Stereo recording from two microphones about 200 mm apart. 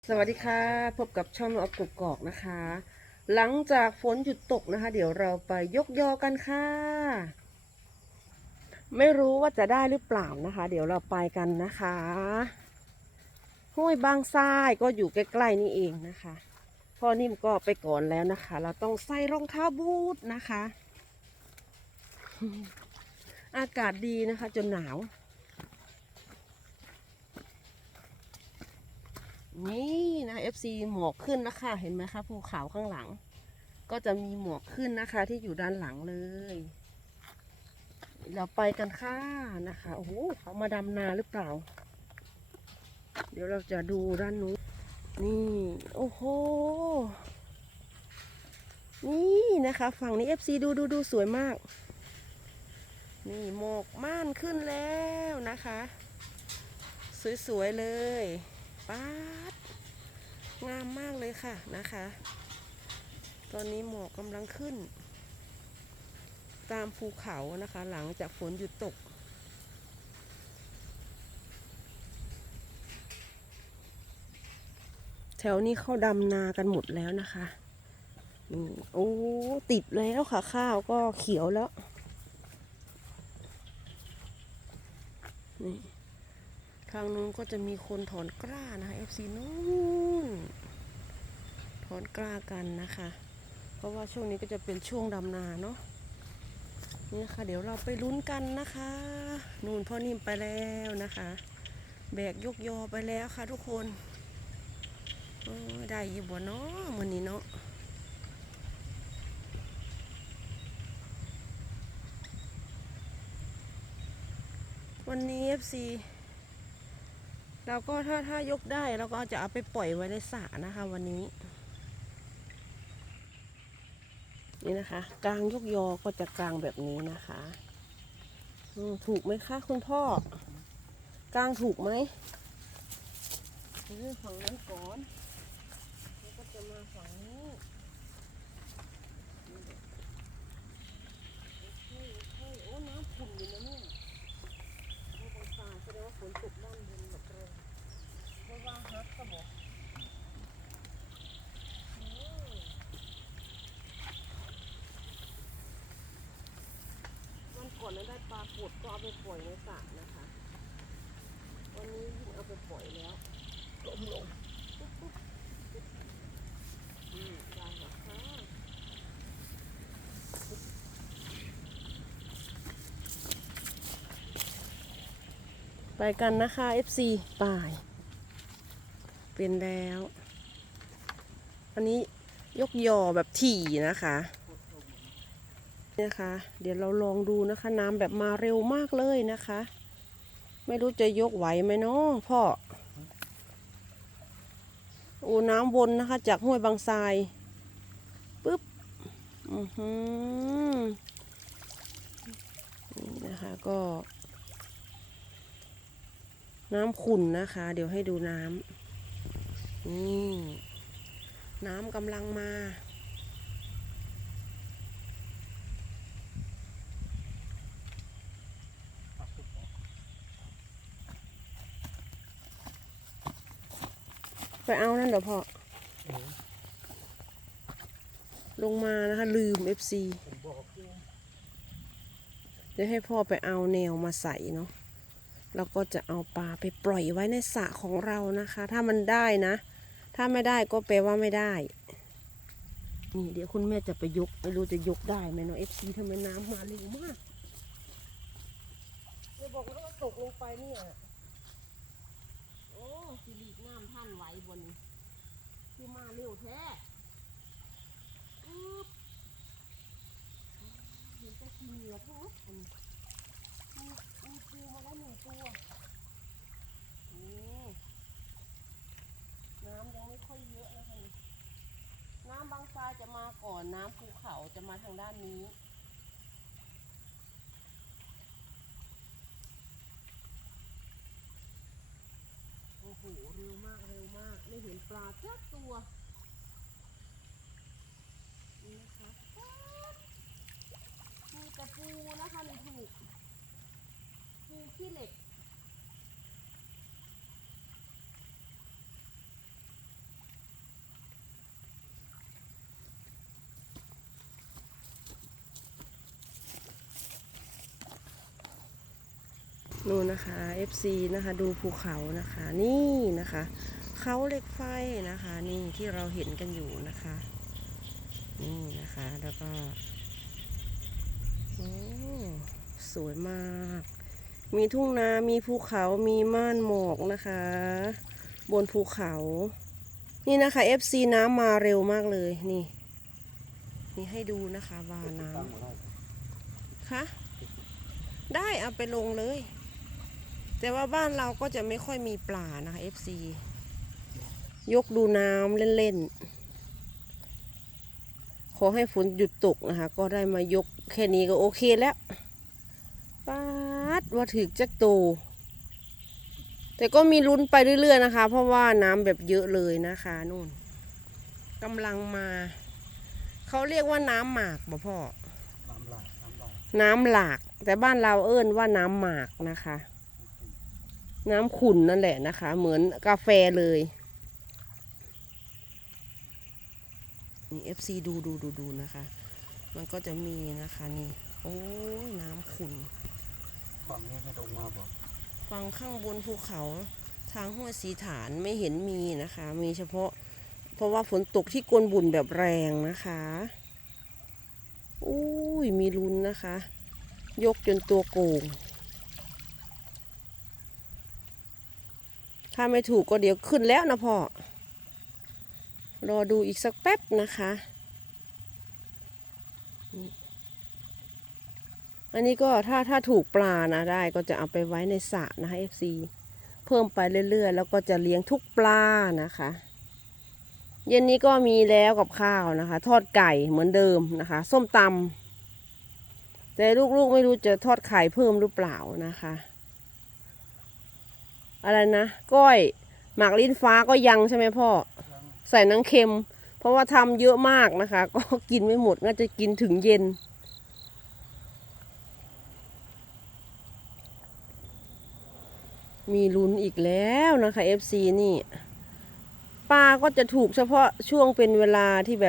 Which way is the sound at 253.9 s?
20° right (ahead or behind).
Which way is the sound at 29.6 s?
Centre (ahead or behind).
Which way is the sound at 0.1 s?
5° right (ahead or behind).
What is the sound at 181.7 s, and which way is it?
Speech, 5° right (ahead or behind).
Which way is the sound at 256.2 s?
20° right (ahead or behind).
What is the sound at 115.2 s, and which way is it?
Speech, 10° right (ahead or behind).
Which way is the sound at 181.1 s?
Centre (ahead or behind).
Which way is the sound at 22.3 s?
10° left (ahead or behind).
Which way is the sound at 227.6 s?
25° right (ahead or behind).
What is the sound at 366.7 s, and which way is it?
Speech, centre (ahead or behind).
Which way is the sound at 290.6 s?
10° right (ahead or behind).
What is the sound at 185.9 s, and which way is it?
Speech, centre (ahead or behind).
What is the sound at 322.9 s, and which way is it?
Speech, 5° right (ahead or behind).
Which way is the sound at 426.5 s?
10° left (ahead or behind).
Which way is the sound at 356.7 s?
Centre (ahead or behind).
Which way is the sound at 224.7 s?
10° right (ahead or behind).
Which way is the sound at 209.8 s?
Centre (ahead or behind).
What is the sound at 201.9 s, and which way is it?
Pour, centre (ahead or behind).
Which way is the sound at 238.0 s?
Centre (ahead or behind).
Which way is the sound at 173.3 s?
30° right (ahead or behind).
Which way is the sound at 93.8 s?
10° left (ahead or behind).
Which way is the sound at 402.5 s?
Centre (ahead or behind).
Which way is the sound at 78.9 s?
5° left (ahead or behind).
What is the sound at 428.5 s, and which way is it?
Speech, 5° left (ahead or behind).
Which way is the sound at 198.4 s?
Centre (ahead or behind).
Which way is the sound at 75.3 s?
Centre (ahead or behind).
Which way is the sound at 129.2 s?
10° right (ahead or behind).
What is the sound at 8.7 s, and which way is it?
Speech, 5° right (ahead or behind).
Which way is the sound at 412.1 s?
5° left (ahead or behind).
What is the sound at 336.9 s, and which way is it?
Speech, centre (ahead or behind).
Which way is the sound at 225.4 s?
30° right (ahead or behind).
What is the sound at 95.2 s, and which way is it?
Insect, centre (ahead or behind).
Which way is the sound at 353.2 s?
5° right (ahead or behind).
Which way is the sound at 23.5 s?
Centre (ahead or behind).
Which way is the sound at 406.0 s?
Centre (ahead or behind).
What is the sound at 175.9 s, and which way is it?
Speech, 5° right (ahead or behind).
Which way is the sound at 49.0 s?
5° right (ahead or behind).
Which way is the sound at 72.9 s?
45° right (ahead or behind).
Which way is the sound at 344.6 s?
Centre (ahead or behind).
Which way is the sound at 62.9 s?
25° right (ahead or behind).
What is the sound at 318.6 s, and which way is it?
Speech, centre (ahead or behind).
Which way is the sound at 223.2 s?
25° right (ahead or behind).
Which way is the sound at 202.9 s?
10° right (ahead or behind).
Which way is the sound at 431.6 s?
10° left (ahead or behind).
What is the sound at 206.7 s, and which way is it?
Speech, centre (ahead or behind).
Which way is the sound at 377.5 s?
Centre (ahead or behind).